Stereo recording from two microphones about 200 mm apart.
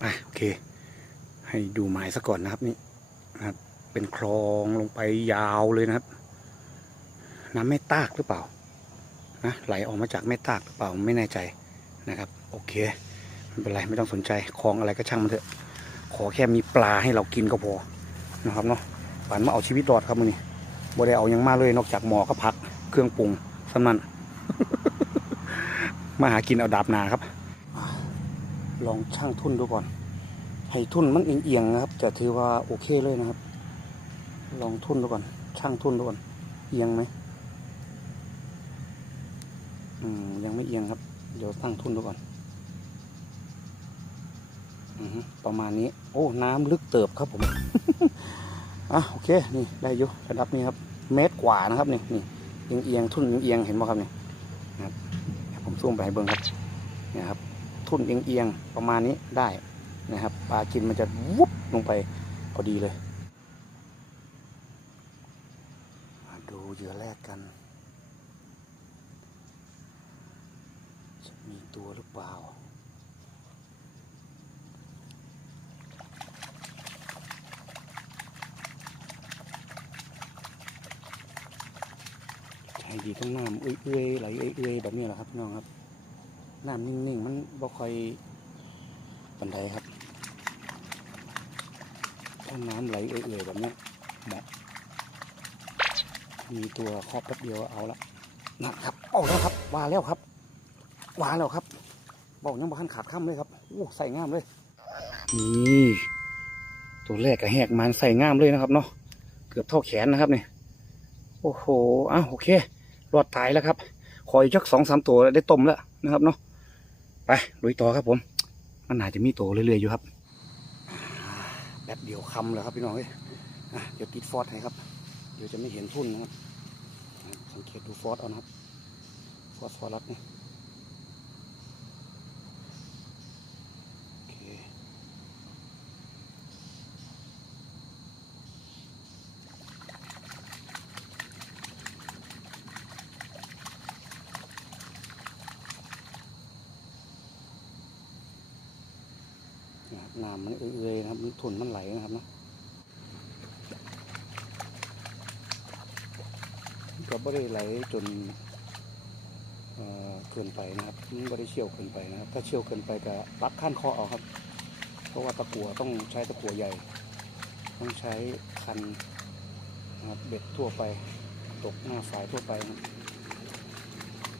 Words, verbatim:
ไปโอเคให้ดูหมายซะก่อนนะครับนี่นะครับเป็นคลองลงไปยาวเลยนะครับน้ำแม่ตากหรือเปล่านะไหลออกมาจากแม่ตากหรือเปล่าไม่แน่ใจนะครับโอเคไม่เป็นไรไม่ต้องสนใจคลองอะไรก็ช่างมันเถอะขอแค่มีปลาให้เรากินก็พอนะครับเนาะฝันมาเอาชีวิตรอดครับมื้อนี้บ่ได้เอายังมาเลยนอกจากหมอก็พักเครื่องปรุงสำนัน มาหากินเอาดาบนาครับลองช่างทุ่นดูก่อนให้ทุ่นมันเอียงๆนะครับแต่ถือว่าโอเคเลยนะครับลองทุ่นดูก่อนช่างทุ่นดูก่อนเอียงไหมอืมยังไม่เอียงครับเดี๋ยวตั้งทุ่นดูก่อนอือประมาณนี้โอ้น้ำลึกเติบครับผม อ่ะโอเคนี่ได้อยู่ระดับนี้ครับเมตรกว่านะครับนี่นี่เอียงเอียงทุ่นเอียงเห็นไหมครับนี่นะครับผมซูมไปให้เบิ่งครับนี่ครับทุ่นเอียงเอียงประมาณนี้ได้นะครับปลากินมันจะวุบลงไปพอดีเลยมาดูเหยื่อแรกกันจะมีตัวหรือเปล่าใจดีต้องน้ำเอื้อยๆไหลเอื้อยๆแบบนี้แหละครับพี่น้องครับน้ำนิ่งๆมันบ่ค่อยบันไดครับถ้าน้ำไหลเอื่อยๆแบบนี้เหมาะมีตัวครอบแป๊บเดียวเอาละนะครับเอาแล้วครับวาแล้วครับวาแล้วครับบอกยังบ่ทันขาดข้ามเลยครับโอ้ใส่ง่ามเลยนี่ตัวแรกกระแหกมันใส่ง่ามเลยนะครับเนาะเกือบเท่าแขนนะครับนี่โอ้โหอ้าวโอเครอดตายแล้วครับขออีกสักสองสามตัวได้ต้มแล้วนะครับเนาะไปลุยต่อครับผมมันอาจจะมีโตเรื่อยๆอยู่ครับแป๊บเดียวคำแล้วครับพี่น้องเอ้ยเดี๋ยวติดฟอสให้ครับเดี๋ยวจะไม่เห็นทุ่นนะครับสังเกตดูฟอสเอานะครับฟอสฟอรัสนี่โอเคน้ำมันเอื่อยๆนะครับทุ่นมันไหลนะครับนะก็ไม่ได้ไหลจนเอ่อเกินไปนะครับไม่ได้เชี่ยวเกินไปนะครับถ้าเชี่ยวเกินไปก็รัดข้านคอเอาครับเพราะว่าตะกั่วต้องใช้ตะกั่วใหญ่ต้องใช้คันนะครับเบ็ดทั่วไปตกหน้าฝายทั่วไปนะ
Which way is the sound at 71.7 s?
25° left (ahead or behind).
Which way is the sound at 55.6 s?
15° left (ahead or behind).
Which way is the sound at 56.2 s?
5° right (ahead or behind).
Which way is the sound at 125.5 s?
35° left (ahead or behind).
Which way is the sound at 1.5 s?
10° right (ahead or behind).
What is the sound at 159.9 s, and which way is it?
Speech, 40° left (ahead or behind).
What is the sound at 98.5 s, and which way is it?
Speech, 25° left (ahead or behind).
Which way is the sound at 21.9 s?
10° left (ahead or behind).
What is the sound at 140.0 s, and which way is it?
Horse, centre (ahead or behind).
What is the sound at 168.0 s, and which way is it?
Speech, 35° left (ahead or behind).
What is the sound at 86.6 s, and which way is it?
Speech, 20° left (ahead or behind).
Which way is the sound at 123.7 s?
10° left (ahead or behind).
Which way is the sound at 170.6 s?
35° left (ahead or behind).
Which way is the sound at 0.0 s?
Centre (ahead or behind).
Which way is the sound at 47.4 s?
Centre (ahead or behind).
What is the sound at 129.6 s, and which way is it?
Speech, 30° left (ahead or behind).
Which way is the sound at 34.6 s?
20° left (ahead or behind).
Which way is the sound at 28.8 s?
25° left (ahead or behind).